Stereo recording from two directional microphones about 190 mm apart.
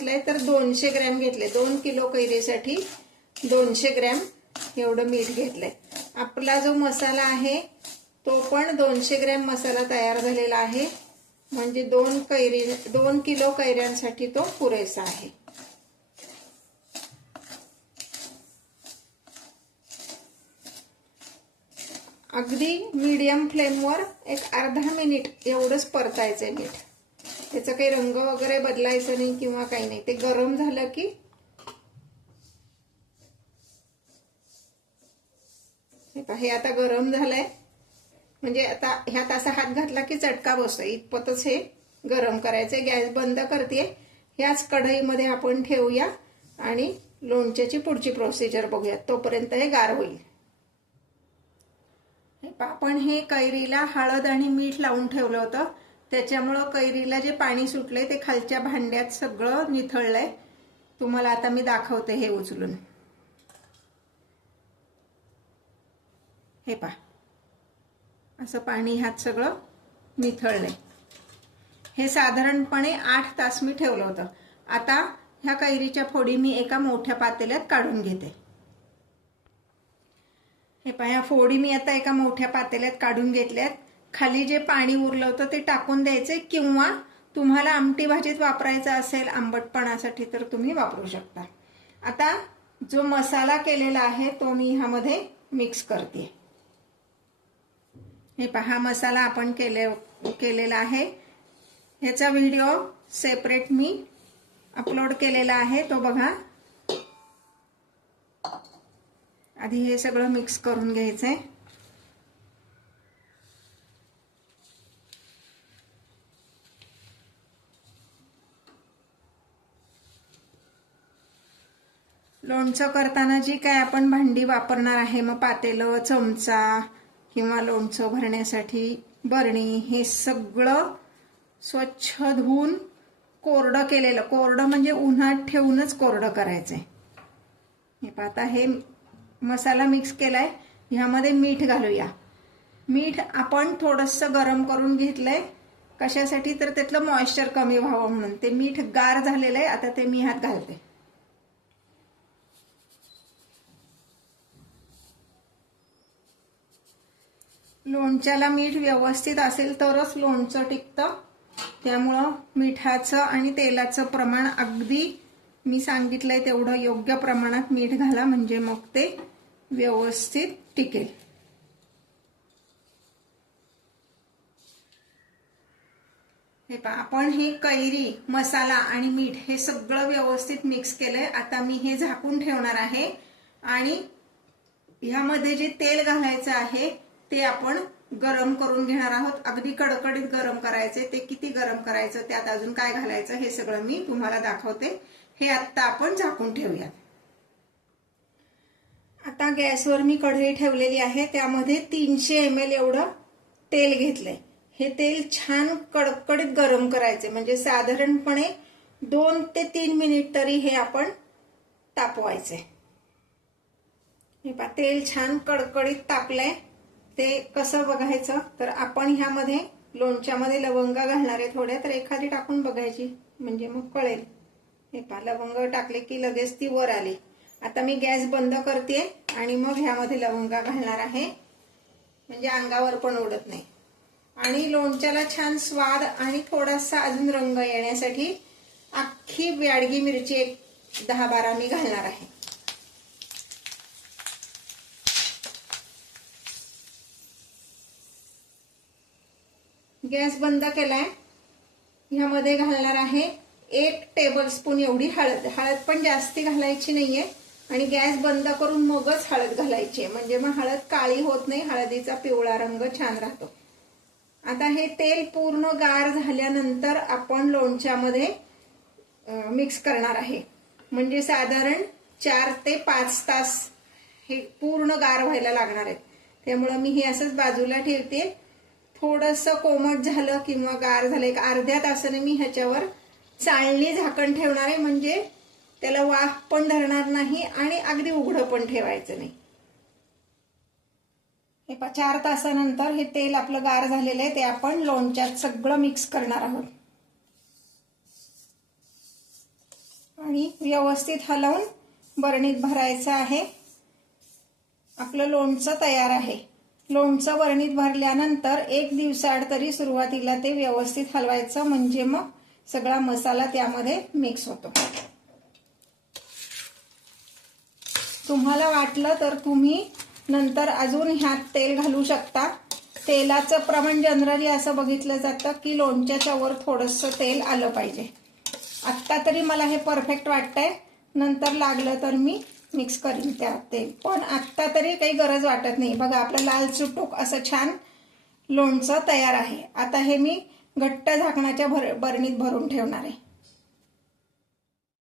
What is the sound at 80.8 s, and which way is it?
A woman's voice, 80° right.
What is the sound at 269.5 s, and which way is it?
A woman's voice, 45° right (ahead or behind).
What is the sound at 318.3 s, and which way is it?
A woman's voice, 25° right (ahead or behind).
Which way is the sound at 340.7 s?
30° right (ahead or behind).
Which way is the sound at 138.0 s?
80° right.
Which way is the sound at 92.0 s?
75° right (ahead or behind).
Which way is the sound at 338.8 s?
30° right (ahead or behind).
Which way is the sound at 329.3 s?
30° right (ahead or behind).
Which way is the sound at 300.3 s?
30° right (ahead or behind).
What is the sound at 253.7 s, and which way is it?
A woman's voice, 45° right (ahead or behind).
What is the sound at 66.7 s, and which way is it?
A woman's voice, 80° right.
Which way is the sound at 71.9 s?
80° right.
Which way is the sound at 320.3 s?
30° right (ahead or behind).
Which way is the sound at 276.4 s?
45° right (ahead or behind).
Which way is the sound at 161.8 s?
80° right.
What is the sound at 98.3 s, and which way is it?
A woman's voice, 80° right.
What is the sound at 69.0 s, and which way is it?
A woman's voice, 80° right.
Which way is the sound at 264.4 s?
50° right (ahead or behind).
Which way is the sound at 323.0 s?
30° right (ahead or behind).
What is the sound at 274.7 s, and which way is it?
A woman's voice, 45° right (ahead or behind).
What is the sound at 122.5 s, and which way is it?
A woman's voice, 85° right.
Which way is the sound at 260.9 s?
45° right (ahead or behind).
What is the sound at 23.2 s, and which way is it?
Speech, 40° right (ahead or behind).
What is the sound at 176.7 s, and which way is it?
A woman's voice, 65° right (ahead or behind).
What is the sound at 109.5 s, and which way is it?
A woman's voice, 80° right.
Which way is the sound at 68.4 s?
85° right.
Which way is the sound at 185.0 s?
65° right (ahead or behind).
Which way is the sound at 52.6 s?
90° right.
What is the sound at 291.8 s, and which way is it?
A woman's voice, 35° right (ahead or behind).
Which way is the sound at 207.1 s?
45° right (ahead or behind).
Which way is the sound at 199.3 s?
45° right (ahead or behind).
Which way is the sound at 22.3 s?
40° right (ahead or behind).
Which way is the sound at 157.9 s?
85° right.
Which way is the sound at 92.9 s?
75° right (ahead or behind).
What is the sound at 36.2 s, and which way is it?
Speech, 45° right (ahead or behind).